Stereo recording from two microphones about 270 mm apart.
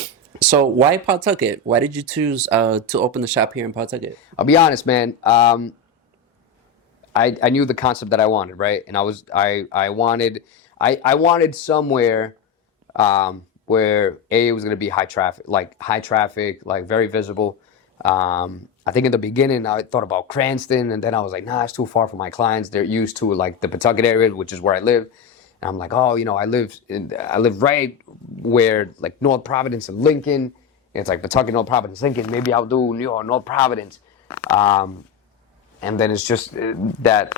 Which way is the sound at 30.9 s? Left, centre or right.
Centre.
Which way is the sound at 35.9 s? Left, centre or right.
Centre.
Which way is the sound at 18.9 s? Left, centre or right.
Centre.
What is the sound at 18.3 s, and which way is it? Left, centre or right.
Speech, left.